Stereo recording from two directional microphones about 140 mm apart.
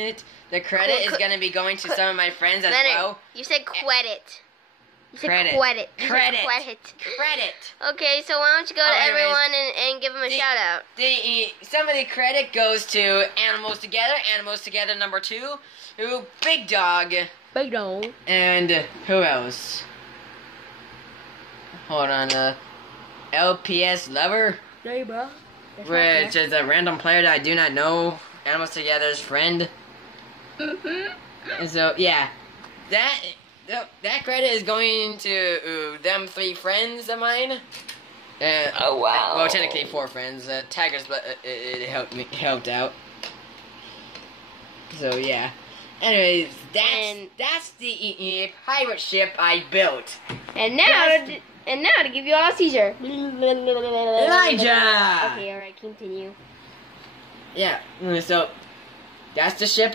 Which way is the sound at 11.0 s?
50° left (ahead or behind).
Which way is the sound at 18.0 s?
65° left (ahead or behind).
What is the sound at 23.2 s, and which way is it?
Speech, 60° left (ahead or behind).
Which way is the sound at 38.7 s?
15° right (ahead or behind).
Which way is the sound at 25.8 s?
35° left (ahead or behind).